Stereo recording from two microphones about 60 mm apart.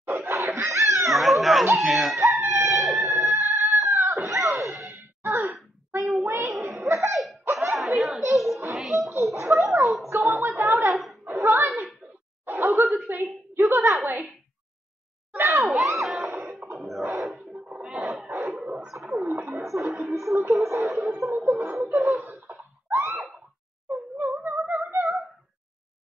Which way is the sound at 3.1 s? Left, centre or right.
Right.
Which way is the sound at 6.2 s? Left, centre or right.
Right.